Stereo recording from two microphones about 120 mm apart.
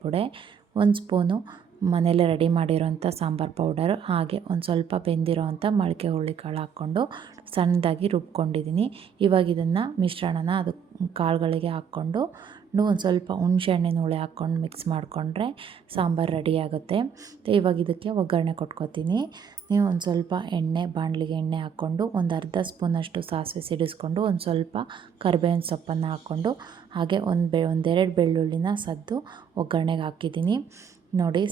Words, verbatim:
ಪುಡಿ, ಒಂದು ಸ್ಪೂನು ಮನೇಲೆ ರೆಡಿ ಮಾಡಿರೋಂಥ ಸಾಂಬಾರು ಪೌಡರು, ಹಾಗೆ ಒಂದು ಸ್ವಲ್ಪ ಬೆಂದಿರೋ ಅಂಥ ಮೊಳಕೆ ಹುರುಳಿಕಾಳು ಹಾಕ್ಕೊಂಡು ಸಣ್ಣದಾಗಿ ರುಬ್ಕೊಂಡಿದ್ದೀನಿ. ಇವಾಗ ಇದನ್ನು ಮಿಶ್ರಣನ ಅದು ಕಾಳುಗಳಿಗೆ ಹಾಕ್ಕೊಂಡು ಒಂದು ಸ್ವಲ್ಪ ಹುಣಸೆ ಹಣ್ಣಿನ ಹುಳಿ ಹಾಕ್ಕೊಂಡು ಮಿಕ್ಸ್ ಮಾಡಿಕೊಂಡ್ರೆ ಸಾಂಬಾರು ರೆಡಿ ಆಗುತ್ತೆ. ಇವಾಗ ಇದಕ್ಕೆ ಒಗ್ಗರಣೆ ಕೊಟ್ಕೋತೀನಿ. ನೀವು ಒಂದು ಸ್ವಲ್ಪ ಎಣ್ಣೆ ಬಾಣಲಿಗೆ ಎಣ್ಣೆ ಹಾಕ್ಕೊಂಡು ಒಂದು ಅರ್ಧ ಸ್ಪೂನಷ್ಟು ಸಾಸಿವೆ ಸಿಡಿಸ್ಕೊಂಡು ಒಂದು ಸ್ವಲ್ಪ ಕರಿಬೇವಿನ ಸೊಪ್ಪನ್ನು ಹಾಕ್ಕೊಂಡು ಹಾಗೆ ಒಂದು ಬೆ ಒಂದೆರಡು ಬೆಳ್ಳುಳ್ಳಿನ ಸದ್ದು ಒಗ್ಗರಣೆಗೆ ಹಾಕಿದ್ದೀನಿ ನೋಡಿ.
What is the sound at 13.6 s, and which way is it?
A woman's voice, 50° right (ahead or behind).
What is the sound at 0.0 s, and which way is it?
A woman's voice, 50° right (ahead or behind).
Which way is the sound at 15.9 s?
50° right (ahead or behind).